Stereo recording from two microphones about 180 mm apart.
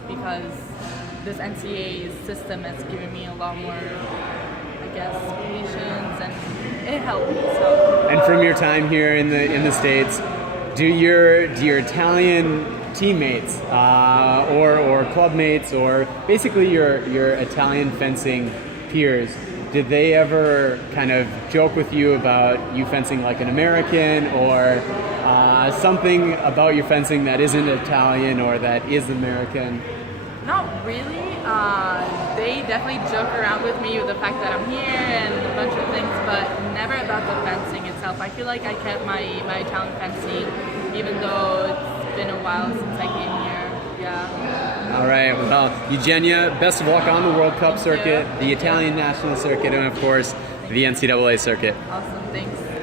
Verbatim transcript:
because this N C A A system has given me a lot more, I guess, patience, and it helped me. So. And from your time here in the in the States, do your do your Italian teammates uh, or or club mates or basically your your Italian fencing peers, did they ever kind of joke with you about you fencing like an American, or uh, something about your fencing that isn't Italian or that is American? Not really. Uh, they definitely joke around with me with the fact that I'm here and a bunch of things, but never about the fencing itself. I feel like I kept my, my Italian fencing, even though it's been a while since I came here. Yeah. All right. Well, Eugenia, best of luck on the World Cup circuit, the Italian national circuit, and of course, the N C A A circuit. Awesome. Thanks.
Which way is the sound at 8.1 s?
65° right (ahead or behind).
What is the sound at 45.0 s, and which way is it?
Speech, 65° right (ahead or behind).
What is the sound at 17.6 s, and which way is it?
A man's voice, 60° right (ahead or behind).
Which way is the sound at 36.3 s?
Centre (ahead or behind).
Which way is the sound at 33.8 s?
Centre (ahead or behind).